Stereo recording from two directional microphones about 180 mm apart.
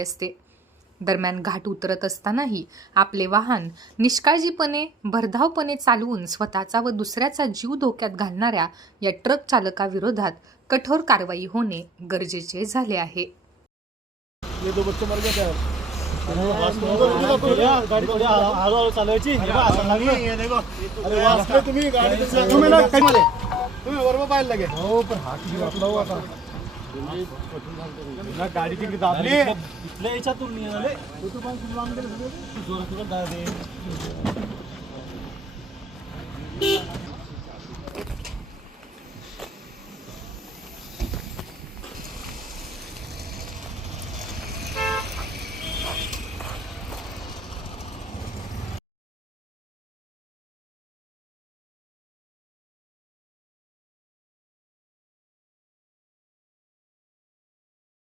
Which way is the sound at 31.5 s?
Centre (ahead or behind).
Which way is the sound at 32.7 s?
30° right (ahead or behind).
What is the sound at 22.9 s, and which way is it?
Speech, centre (ahead or behind).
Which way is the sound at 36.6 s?
Centre (ahead or behind).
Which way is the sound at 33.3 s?
Centre (ahead or behind).